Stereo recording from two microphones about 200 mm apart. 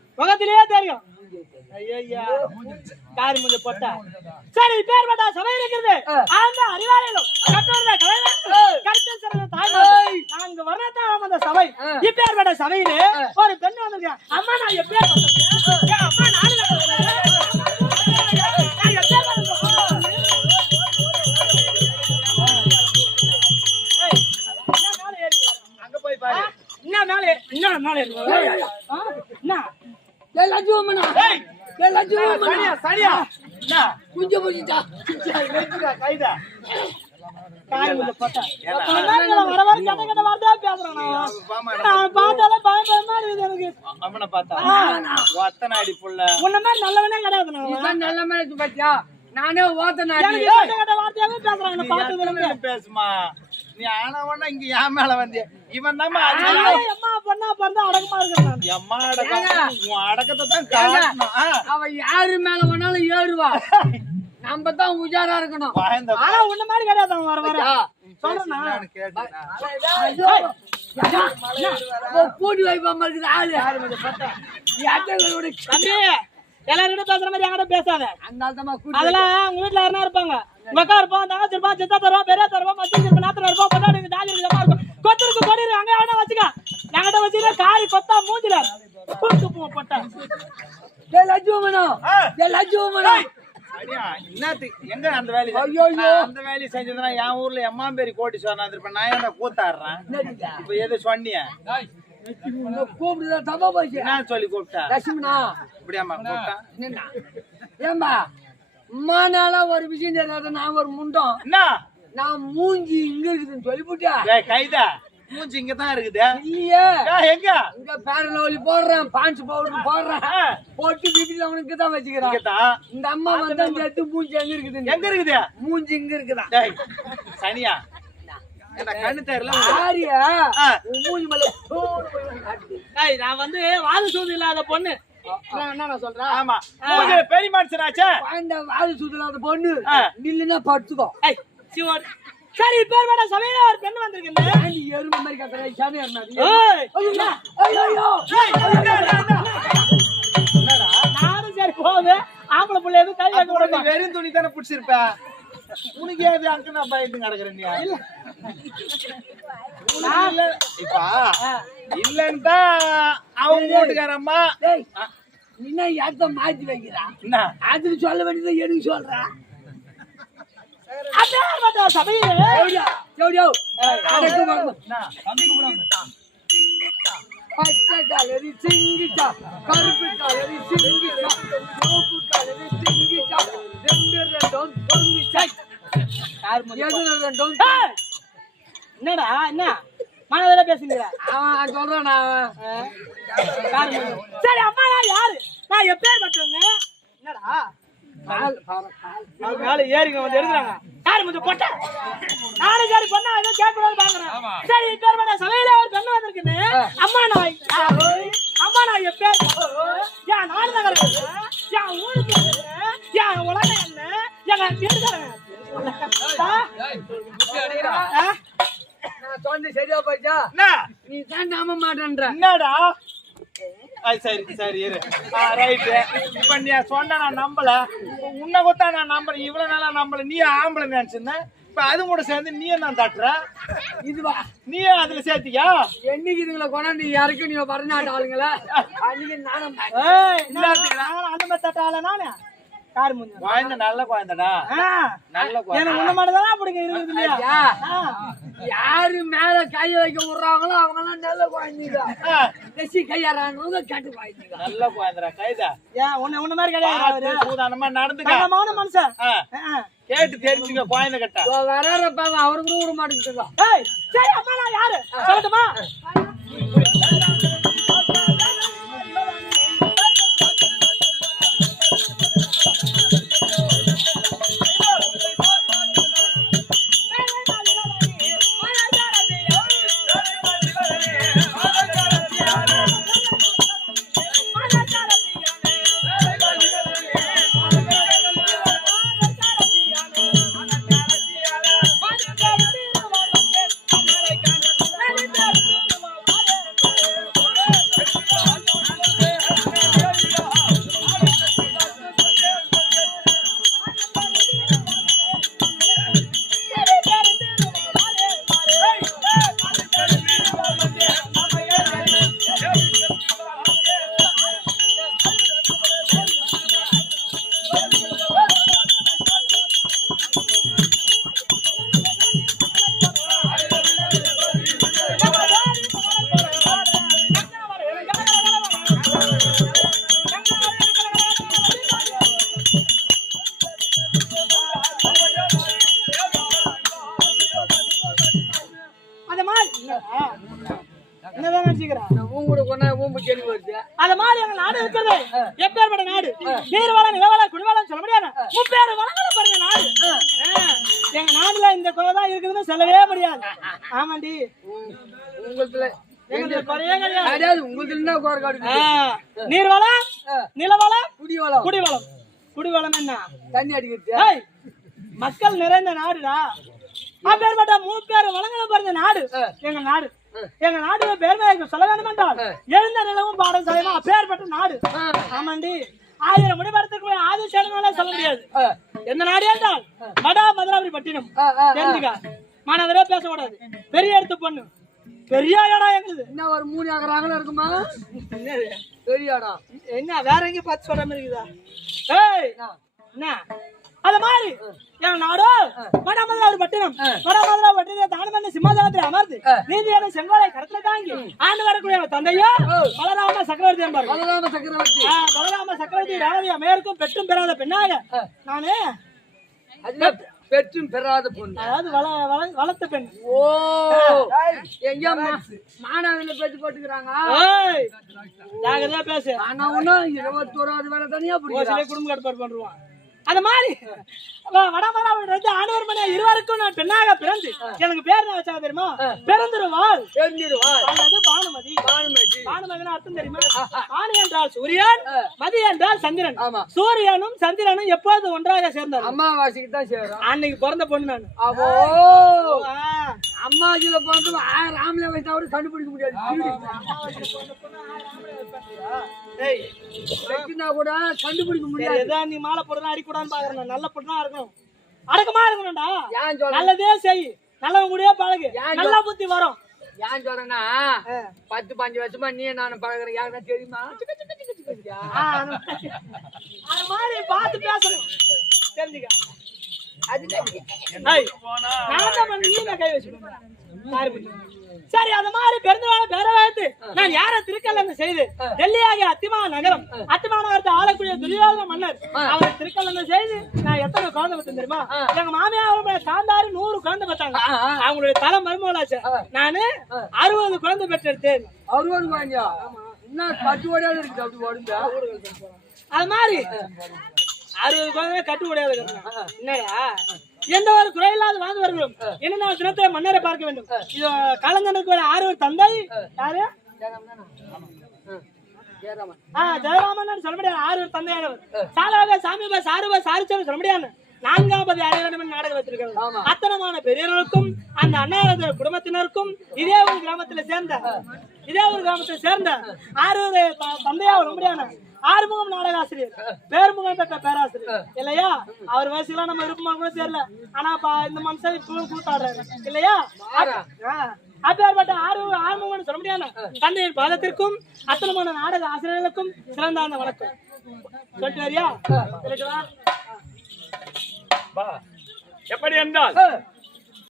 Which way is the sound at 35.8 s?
20° left (ahead or behind).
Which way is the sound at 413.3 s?
Centre (ahead or behind).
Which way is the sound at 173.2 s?
30° right (ahead or behind).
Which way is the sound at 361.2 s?
15° right (ahead or behind).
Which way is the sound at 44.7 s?
10° left (ahead or behind).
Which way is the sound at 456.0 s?
15° left (ahead or behind).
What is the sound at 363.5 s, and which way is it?
A woman's voice, 15° right (ahead or behind).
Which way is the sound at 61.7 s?
5° left (ahead or behind).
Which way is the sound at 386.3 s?
20° right (ahead or behind).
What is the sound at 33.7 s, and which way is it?
Speech, 20° left (ahead or behind).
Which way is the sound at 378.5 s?
10° right (ahead or behind).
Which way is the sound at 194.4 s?
5° right (ahead or behind).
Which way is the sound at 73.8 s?
10° right (ahead or behind).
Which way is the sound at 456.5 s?
Centre (ahead or behind).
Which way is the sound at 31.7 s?
20° left (ahead or behind).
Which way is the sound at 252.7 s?
10° left (ahead or behind).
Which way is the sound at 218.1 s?
10° right (ahead or behind).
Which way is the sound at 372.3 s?
5° left (ahead or behind).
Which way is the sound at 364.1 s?
5° left (ahead or behind).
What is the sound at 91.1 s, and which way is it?
Speech, 15° right (ahead or behind).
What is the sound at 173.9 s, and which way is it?
A man's voice, 30° right (ahead or behind).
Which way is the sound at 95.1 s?
10° right (ahead or behind).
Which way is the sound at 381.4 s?
15° right (ahead or behind).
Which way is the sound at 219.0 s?
10° left (ahead or behind).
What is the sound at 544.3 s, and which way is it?
Dishes, centre (ahead or behind).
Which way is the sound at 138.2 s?
15° right (ahead or behind).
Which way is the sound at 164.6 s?
20° right (ahead or behind).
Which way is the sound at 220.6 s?
5° left (ahead or behind).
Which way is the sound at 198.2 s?
10° left (ahead or behind).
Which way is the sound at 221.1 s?
15° left (ahead or behind).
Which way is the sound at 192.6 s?
10° right (ahead or behind).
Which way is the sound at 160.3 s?
20° right (ahead or behind).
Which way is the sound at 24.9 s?
Centre (ahead or behind).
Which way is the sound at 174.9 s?
5° right (ahead or behind).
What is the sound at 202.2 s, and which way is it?
Speech, 10° right (ahead or behind).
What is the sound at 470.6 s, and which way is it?
Speech, centre (ahead or behind).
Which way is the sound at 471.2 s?
10° right (ahead or behind).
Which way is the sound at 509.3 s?
5° right (ahead or behind).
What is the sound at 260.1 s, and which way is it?
A man's voice, centre (ahead or behind).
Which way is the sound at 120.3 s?
5° right (ahead or behind).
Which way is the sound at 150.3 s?
10° right (ahead or behind).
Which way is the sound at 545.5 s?
5° left (ahead or behind).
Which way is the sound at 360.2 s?
15° right (ahead or behind).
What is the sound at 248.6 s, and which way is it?
A man's voice, 10° left (ahead or behind).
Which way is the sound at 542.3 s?
10° left (ahead or behind).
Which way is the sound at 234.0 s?
10° left (ahead or behind).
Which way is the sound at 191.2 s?
25° right (ahead or behind).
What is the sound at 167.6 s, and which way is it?
A man's voice, 20° right (ahead or behind).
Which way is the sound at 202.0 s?
5° left (ahead or behind).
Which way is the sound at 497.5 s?
Centre (ahead or behind).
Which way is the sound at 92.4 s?
20° right (ahead or behind).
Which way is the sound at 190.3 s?
10° right (ahead or behind).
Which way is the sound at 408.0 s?
Centre (ahead or behind).